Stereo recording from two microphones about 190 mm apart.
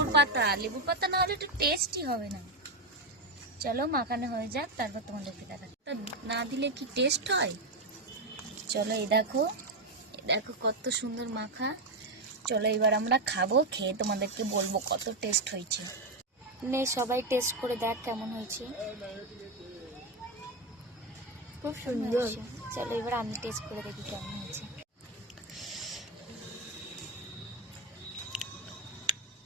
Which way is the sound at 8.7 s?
60° right (ahead or behind).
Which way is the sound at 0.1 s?
65° right (ahead or behind).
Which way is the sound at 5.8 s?
70° right (ahead or behind).